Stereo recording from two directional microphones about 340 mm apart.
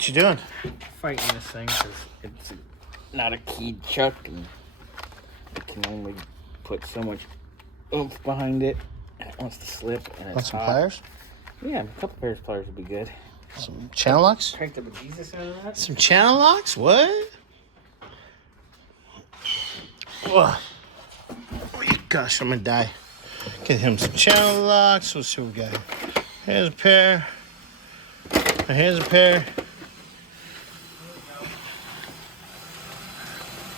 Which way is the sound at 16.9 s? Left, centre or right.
Centre.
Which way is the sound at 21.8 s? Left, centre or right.
Centre.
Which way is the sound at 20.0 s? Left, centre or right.
Centre.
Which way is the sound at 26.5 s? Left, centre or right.
Right.